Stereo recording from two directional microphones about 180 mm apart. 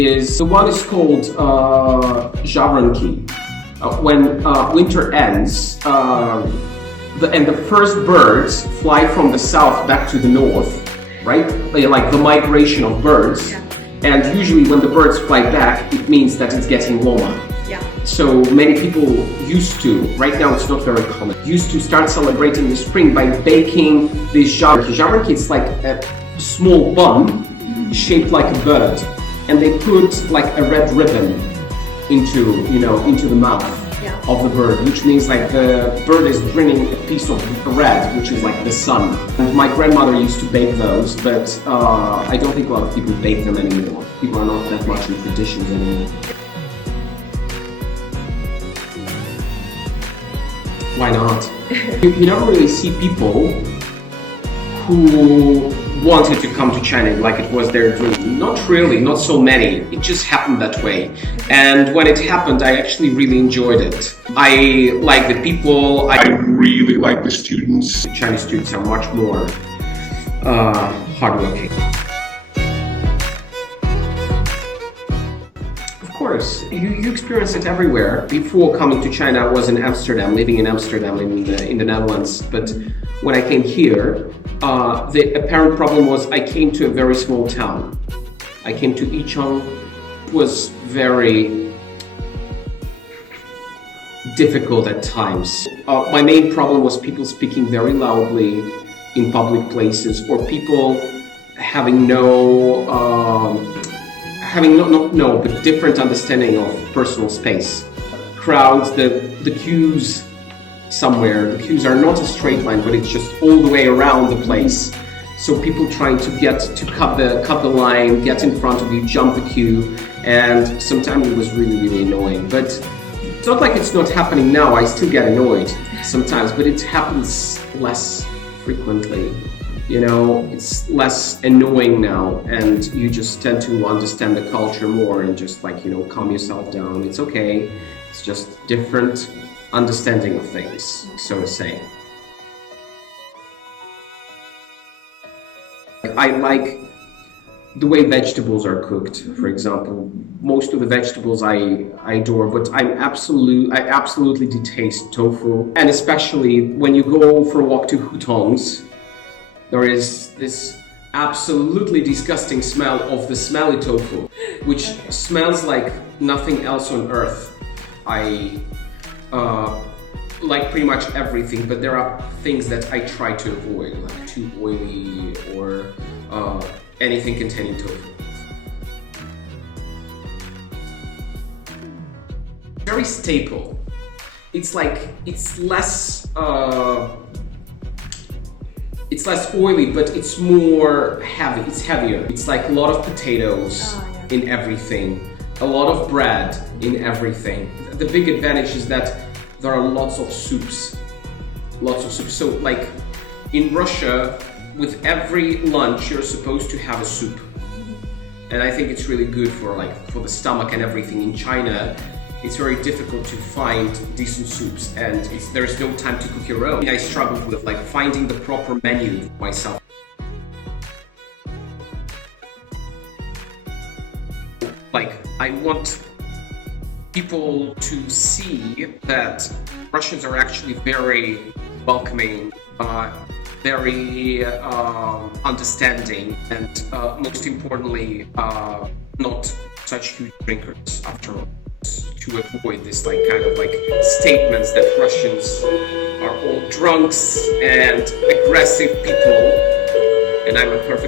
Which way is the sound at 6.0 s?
Centre (ahead or behind).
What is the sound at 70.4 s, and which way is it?
Speech, 15° left (ahead or behind).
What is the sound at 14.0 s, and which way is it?
Speech, 15° left (ahead or behind).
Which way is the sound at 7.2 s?
20° left (ahead or behind).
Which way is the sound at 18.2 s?
15° left (ahead or behind).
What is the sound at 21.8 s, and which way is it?
Speech, 15° left (ahead or behind).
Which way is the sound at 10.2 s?
Centre (ahead or behind).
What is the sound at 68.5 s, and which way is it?
Speech, 15° left (ahead or behind).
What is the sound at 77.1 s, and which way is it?
Speech, 10° left (ahead or behind).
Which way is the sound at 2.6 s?
15° left (ahead or behind).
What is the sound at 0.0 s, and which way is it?
Speech, 15° left (ahead or behind).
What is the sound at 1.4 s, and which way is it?
Music, 20° left (ahead or behind).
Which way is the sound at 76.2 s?
10° left (ahead or behind).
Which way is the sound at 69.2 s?
Centre (ahead or behind).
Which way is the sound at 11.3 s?
20° left (ahead or behind).